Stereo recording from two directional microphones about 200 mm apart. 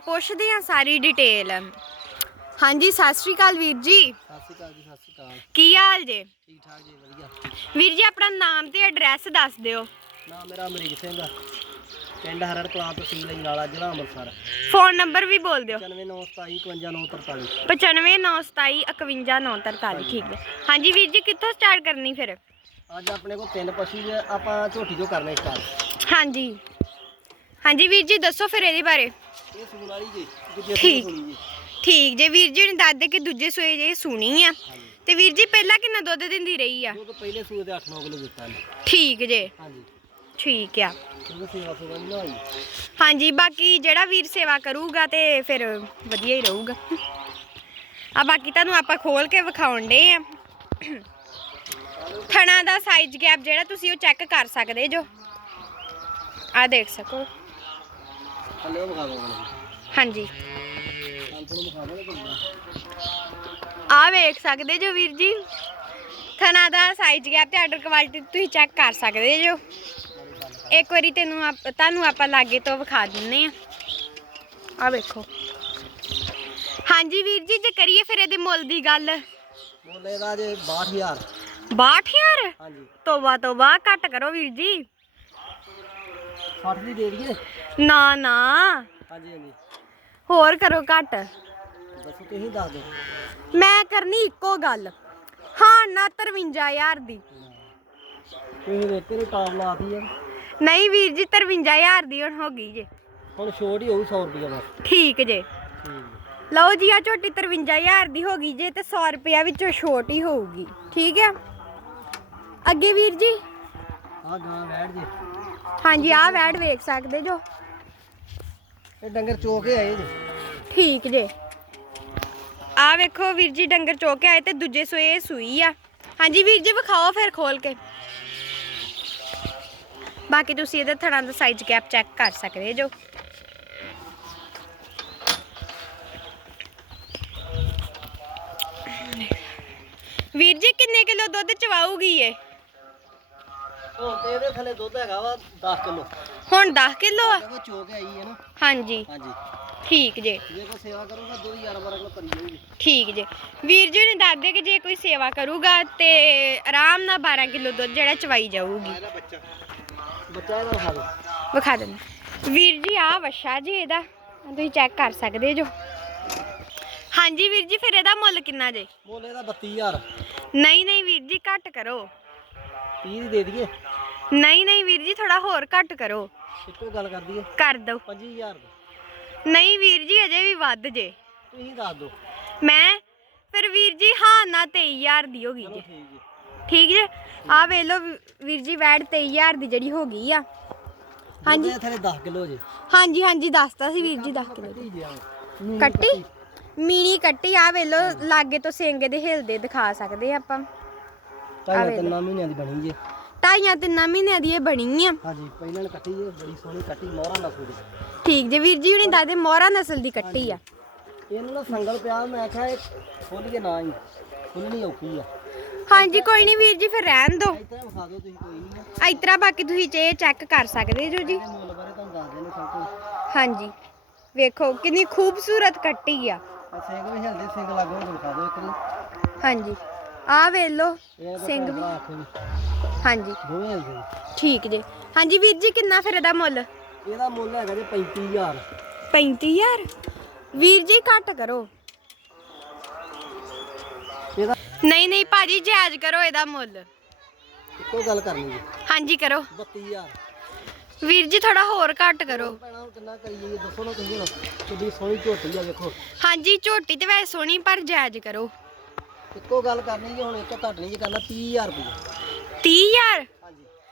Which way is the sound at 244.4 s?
Centre (ahead or behind).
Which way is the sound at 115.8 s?
10° left (ahead or behind).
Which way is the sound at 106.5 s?
10° left (ahead or behind).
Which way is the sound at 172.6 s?
45° left (ahead or behind).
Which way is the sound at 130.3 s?
10° left (ahead or behind).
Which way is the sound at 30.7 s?
5° left (ahead or behind).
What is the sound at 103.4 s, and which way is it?
Speech, 70° left (ahead or behind).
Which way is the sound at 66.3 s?
5° left (ahead or behind).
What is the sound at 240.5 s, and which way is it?
A woman's voice, 20° left (ahead or behind).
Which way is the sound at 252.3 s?
15° right (ahead or behind).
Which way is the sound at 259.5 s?
Centre (ahead or behind).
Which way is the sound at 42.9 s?
15° left (ahead or behind).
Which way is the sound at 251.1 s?
15° right (ahead or behind).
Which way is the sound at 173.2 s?
35° left (ahead or behind).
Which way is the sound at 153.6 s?
10° left (ahead or behind).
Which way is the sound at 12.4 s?
10° left (ahead or behind).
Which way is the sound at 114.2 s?
75° left (ahead or behind).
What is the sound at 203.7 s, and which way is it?
Speech, 15° left (ahead or behind).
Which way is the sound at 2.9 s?
25° left (ahead or behind).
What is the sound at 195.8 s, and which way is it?
Speech, 20° left (ahead or behind).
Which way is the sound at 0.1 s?
10° left (ahead or behind).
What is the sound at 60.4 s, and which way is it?
Music, 45° right (ahead or behind).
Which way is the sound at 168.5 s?
15° left (ahead or behind).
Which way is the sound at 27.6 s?
10° left (ahead or behind).